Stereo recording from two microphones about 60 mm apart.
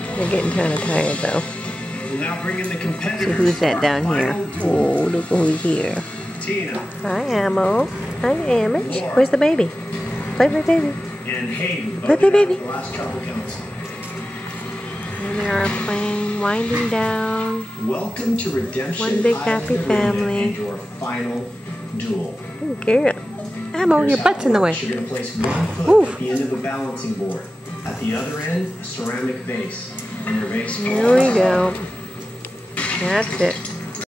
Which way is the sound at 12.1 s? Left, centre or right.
Centre.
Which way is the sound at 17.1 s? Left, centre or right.
Centre.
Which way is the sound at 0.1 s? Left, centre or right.
Left.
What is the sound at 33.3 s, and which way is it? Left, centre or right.
A woman's voice, centre.